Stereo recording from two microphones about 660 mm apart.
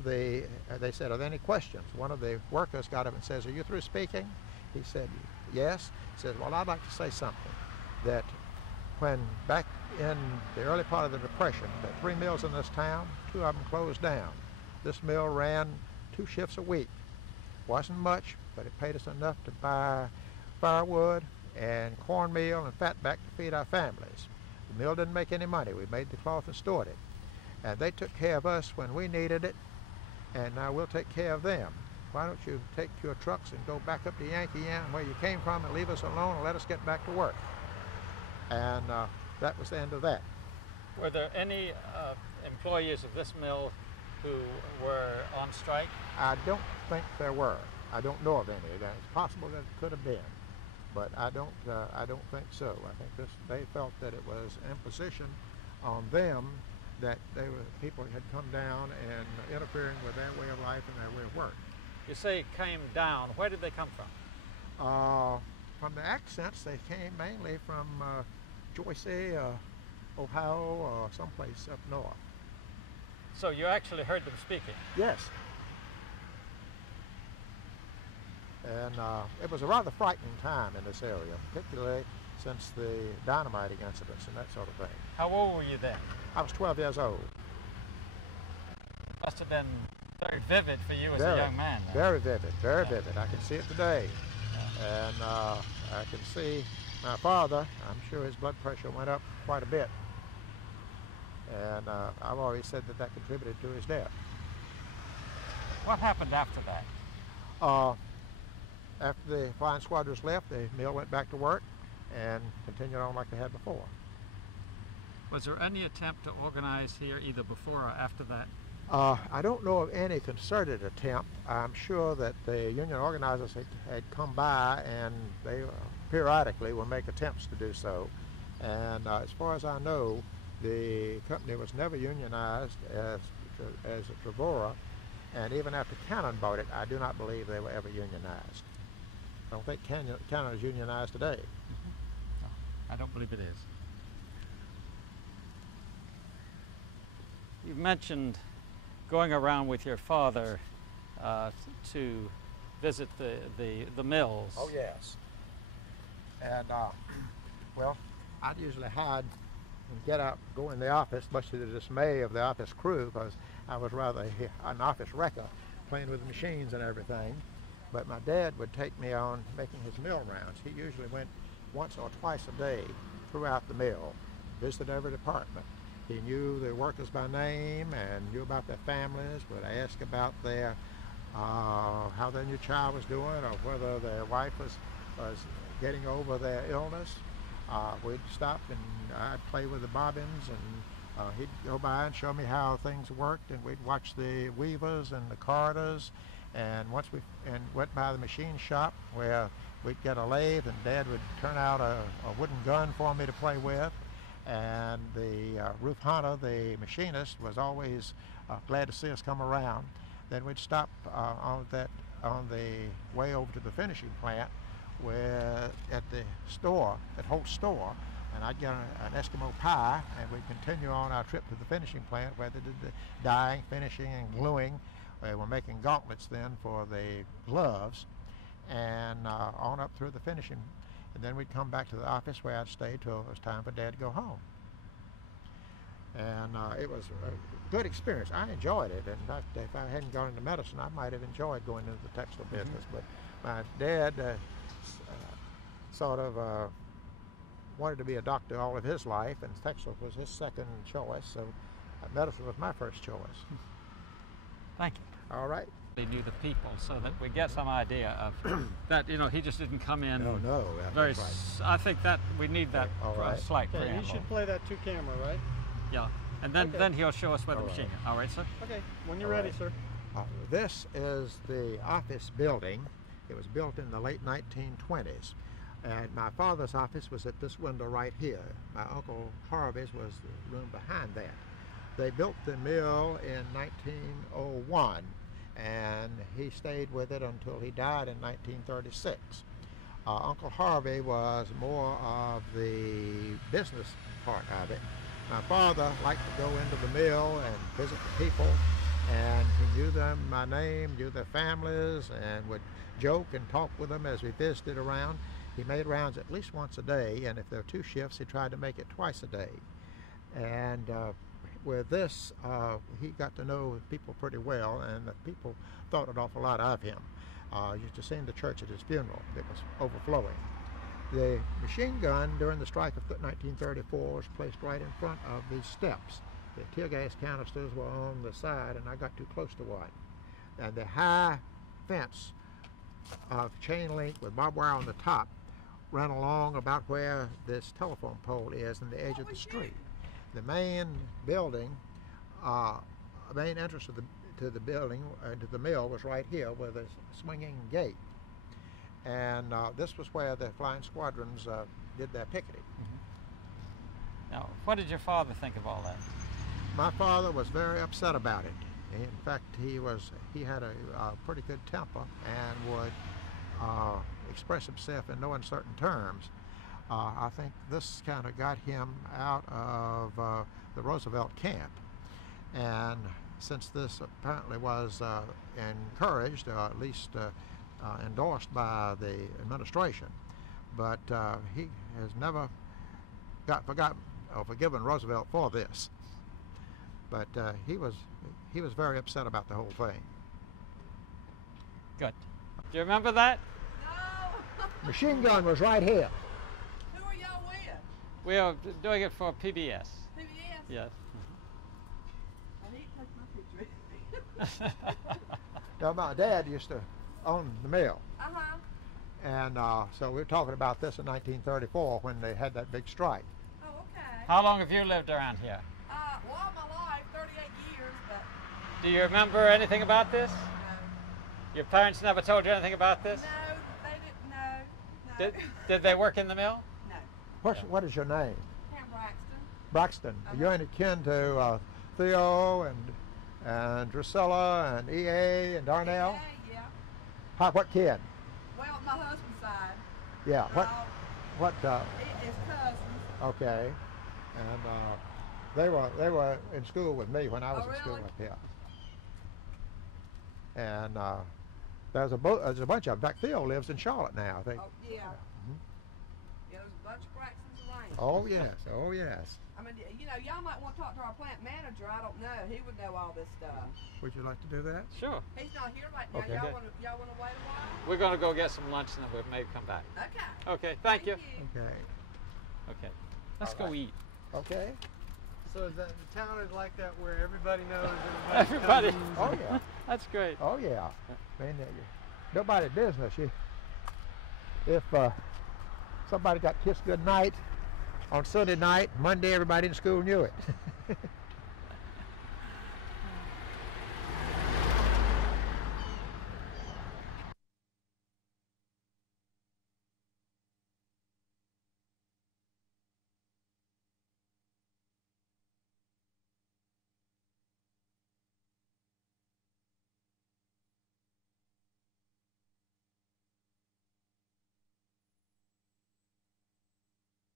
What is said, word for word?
The, uh, they said, are there any questions? One of the workers got up and says, are you through speaking? He said, yes. He says, well, I'd like to say something. That when back in the early part of the Depression, there were three mills in this town, two of them closed down. This mill ran two shifts a week. Wasn't much, but it paid us enough to buy firewood and cornmeal and fatback to feed our families. The mill didn't make any money. We made the cloth and stored it. And they took care of us when we needed it, and now we'll take care of them. Why don't you take your trucks and go back up to Yankee Yam where you came from and leave us alone and let us get back to work? And uh, that was the end of that. Were there any uh, employees of this mill who were on strike? I don't think there were. I don't know of any. It's possible that it could have been, but I don't. Uh, I don't think so. I think this. They felt that it was an imposition on them that they were people had come down and interfering with their way of life and their way of work. You say came down. Where did they come from? Uh, from the accents, they came mainly from uh, Joyce, uh, Ohio, or someplace up north. So you actually heard them speaking? Yes. And uh, it was a rather frightening time in this area, particularly since the dynamiting incidents and that sort of thing. How old were you then? I was twelve years old. It must have been very vivid for you as very, a young man. Then. Very vivid, very yeah. vivid. I can see it today. Yeah. And uh, I can see my father, I'm sure his blood pressure went up quite a bit. And uh, I've always said that that contributed to his death. What happened after that? Uh, after the flying squadrons left, the mill went back to work and continued on like they had before. Was there any attempt to organize here either before or after that? Uh, I don't know of any concerted attempt. I'm sure that the union organizers had, had come by and they uh, periodically will make attempts to do so. And uh, as far as I know, the company was never unionized as, as a Travora, and even after Cannon bought it, I do not believe they were ever unionized. I don't think Cannon, Cannon is unionized today. Mm-hmm. No, I don't believe it is. You mentioned going around with your father uh, to visit the, the, the mills. Oh, yes. And, uh, well, I'd usually hide and get out, go in the office, much to the dismay of the office crew, because I was rather an office wrecker, playing with machines and everything. But my dad would take me on making his mill rounds. He usually went once or twice a day throughout the mill, visited every department. He knew the workers by name and knew about their families, would ask about their, uh, how their new child was doing, or whether their wife was, was getting over their illness. Uh, we'd stop and I'd play with the bobbins, and uh, he'd go by and show me how things worked, and we'd watch the weavers and the carders. And once we and went by the machine shop where we'd get a lathe, and Dad would turn out a, a wooden gun for me to play with. And the uh, Ruth Hunter, the machinist, was always uh, glad to see us come around. Then we'd stop uh, on that on the way over to the finishing plant, where at the store, at Holt's store, and I'd get an Eskimo pie, and we'd continue on our trip to the finishing plant where they did the dyeing, finishing, and gluing. We were making gauntlets then for the gloves, and uh, on up through the finishing. And then we'd come back to the office where I'd stay till it was time for Dad to go home. And uh, it was a good experience. I enjoyed it. In fact, if I hadn't gone into medicine, I might have enjoyed going into the textile business. Mm-hmm. But my dad uh, uh, sort of uh, wanted to be a doctor all of his life, and textile was his second choice, so uh, medicine was my first choice. Thank you. All right. He knew the people, so that we get some idea of that. You know, he just didn't come in. No, no. Very. Right. I think that we need that All right. slight okay, preamble. You should play that to camera, right? Yeah, and then okay. then he'll show us where All the machine. Right. All right, sir. Okay, when you're All ready, right. sir. Uh, this is the office building. It was built in the late nineteen twenties. And my father's office was at this window right here. My Uncle Harvey's was the room behind that. They built the mill in nineteen oh one, and he stayed with it until he died in nineteen thirty-six. Uh, Uncle Harvey was more of the business part of it. My father liked to go into the mill and visit the people, and he knew them by name, knew their families, and would joke and talk with them as we visited around. He made rounds at least once a day, and if there were two shifts, he tried to make it twice a day. And uh, with this, uh, he got to know people pretty well, and the people thought an awful lot of him. Uh, used to sing the church at his funeral. It was overflowing. The machine gun during the strike of nineteen thirty-four was placed right in front of these steps. The tear gas canisters were on the side, and I got too close to one. And the high fence of chain link with barbed wire on the top ran along about where this telephone pole is in the edge of the street. The main building, uh, the main entrance to the to the building, uh, to the mill, was right here with a swinging gate. And uh, this was where the flying squadrons uh, did their picketing. Mm-hmm. Now, what did your father think of all that? My father was very upset about it. In fact, he was he had a, a pretty good temper and would uh, express himself in no uncertain terms. Uh, I think this kind of got him out of uh, the Roosevelt camp. And since this apparently was uh, encouraged, or at least uh, uh, endorsed by the administration, but uh, he has never got forgotten or forgiven Roosevelt for this. But uh, he was he was very upset about the whole thing. Good. Do you remember that? No. Machine gun was right here. Who are y'all with? We are doing it for P B S. P B S? Yes. I need to take my picture. Now, my dad used to own the mill. Uh-huh. And uh, so we were talking about this in nineteen thirty-four when they had that big strike. Oh, okay. How long have you lived around here? Uh, well, all my life, thirty-eight years, but... Do you remember anything about this? No. Your parents never told you anything about this? No, they didn't know. No. Did, did they work in the mill? No. What's, what is your name? Pam Braxton. Braxton. Uh-huh. You're any kin to uh, Theo and and Drusilla and E A and Darnell? E A, yeah. How, what kin? Well, my husband's side. Yeah. What? Uh, what? Uh, it's cousins. Okay. And uh, they were they were in school with me when I was oh, in school really? Up here. And uh, there's a there's a bunch of them. In fact, Theo lives in Charlotte now, I think. Oh yeah. Yeah, mm-hmm. Yeah, there's a bunch of Braxtons around. Oh yes. Oh yes. I mean, you know, y'all might want to talk to our plant manager. I don't know. He would know all this stuff. Would you like to do that? Sure. He's not here right now. Okay. Y'all want to y'all want to wait a while? We're going to go get some lunch and then we'll maybe come back. Okay. Okay. Thank, thank you. you. Okay. Okay. Let's all go right. eat. Okay. So is that, the town is like that where everybody knows everybody? everybody. Oh yeah. That's great. Oh yeah. I mean, nobody's business. You, if uh, somebody got kissed goodnight on Sunday night, Monday everybody in school knew it.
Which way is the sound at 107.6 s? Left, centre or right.
Centre.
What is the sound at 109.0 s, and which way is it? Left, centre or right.
Speech, centre.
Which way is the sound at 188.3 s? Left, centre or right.
Centre.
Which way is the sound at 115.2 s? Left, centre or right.
Right.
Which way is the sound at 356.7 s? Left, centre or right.
Centre.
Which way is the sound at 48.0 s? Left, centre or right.
Centre.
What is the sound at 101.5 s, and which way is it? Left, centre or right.
Speech, centre.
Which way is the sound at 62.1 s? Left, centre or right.
Right.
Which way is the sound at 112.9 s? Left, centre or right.
Centre.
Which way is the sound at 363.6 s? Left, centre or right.
Left.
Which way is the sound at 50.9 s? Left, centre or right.
Centre.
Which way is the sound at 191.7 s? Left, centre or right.
Left.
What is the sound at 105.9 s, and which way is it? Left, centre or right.
Speech, right.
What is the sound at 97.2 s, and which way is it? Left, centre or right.
Speech, centre.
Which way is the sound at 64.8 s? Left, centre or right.
Centre.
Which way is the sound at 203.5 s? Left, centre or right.
Left.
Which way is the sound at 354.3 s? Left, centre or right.
Right.